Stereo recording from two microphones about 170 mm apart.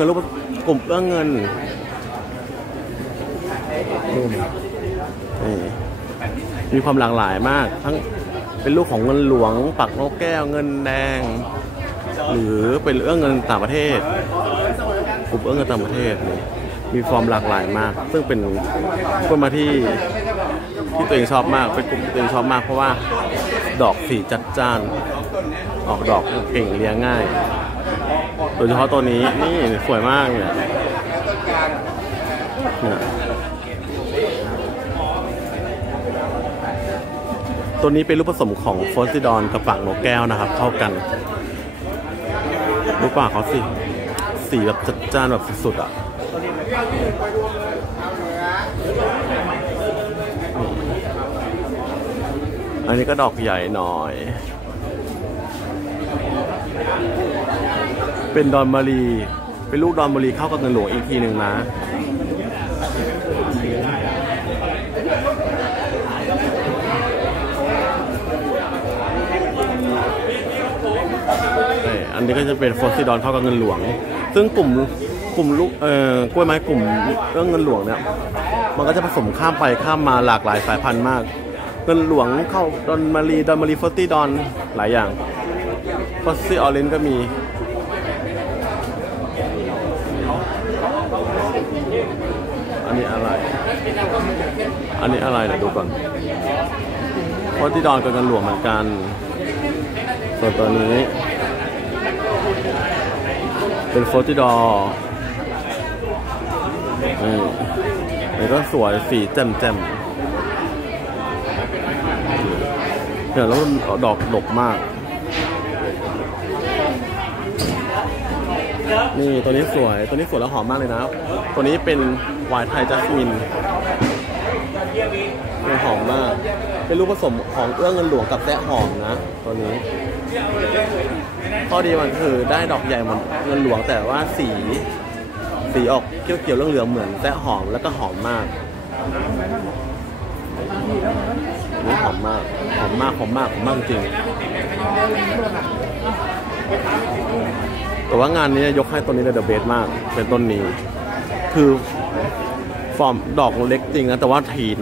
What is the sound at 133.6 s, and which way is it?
A man's voice, 15° right (ahead or behind).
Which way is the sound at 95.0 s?
Centre (ahead or behind).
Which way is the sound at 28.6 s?
Centre (ahead or behind).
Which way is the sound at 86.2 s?
Centre (ahead or behind).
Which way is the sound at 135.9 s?
10° right (ahead or behind).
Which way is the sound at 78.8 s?
15° right (ahead or behind).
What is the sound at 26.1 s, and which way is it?
A man's voice, 5° right (ahead or behind).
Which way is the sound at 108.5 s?
10° left (ahead or behind).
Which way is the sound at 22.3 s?
5° right (ahead or behind).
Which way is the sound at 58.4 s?
5° left (ahead or behind).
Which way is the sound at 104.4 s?
10° left (ahead or behind).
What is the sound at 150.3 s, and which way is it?
Speech, 5° right (ahead or behind).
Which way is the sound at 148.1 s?
5° left (ahead or behind).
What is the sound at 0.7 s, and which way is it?
Speech, 10° left (ahead or behind).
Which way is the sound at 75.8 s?
10° right (ahead or behind).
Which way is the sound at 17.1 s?
10° left (ahead or behind).